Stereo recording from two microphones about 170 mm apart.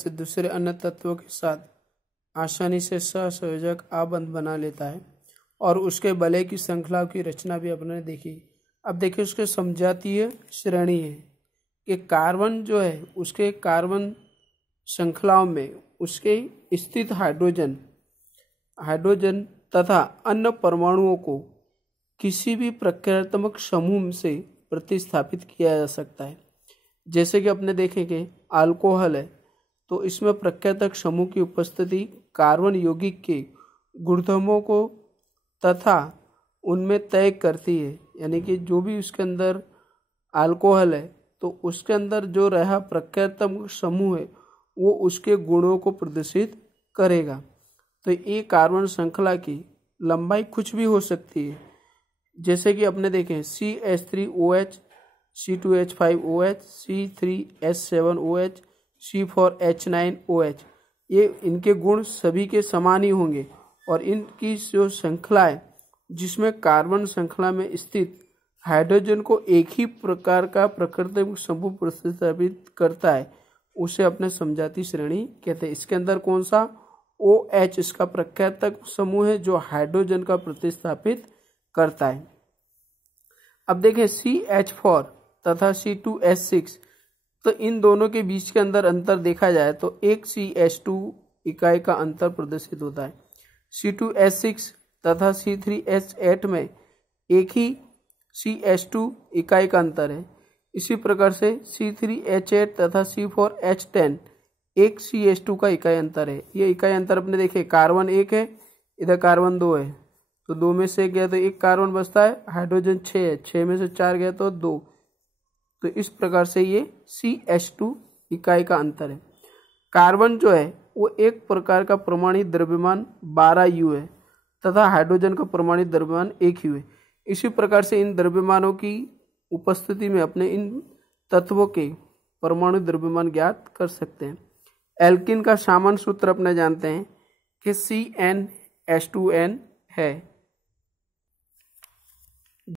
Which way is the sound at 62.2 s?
5° left (ahead or behind).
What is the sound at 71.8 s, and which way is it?
Speech, 5° left (ahead or behind).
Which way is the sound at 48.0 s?
5° left (ahead or behind).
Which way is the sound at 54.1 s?
30° right (ahead or behind).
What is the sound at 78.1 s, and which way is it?
Speech, 5° left (ahead or behind).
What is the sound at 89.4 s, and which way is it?
Speech, 25° right (ahead or behind).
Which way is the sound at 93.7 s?
25° right (ahead or behind).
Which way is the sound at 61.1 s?
25° right (ahead or behind).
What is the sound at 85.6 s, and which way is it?
Speech, 25° right (ahead or behind).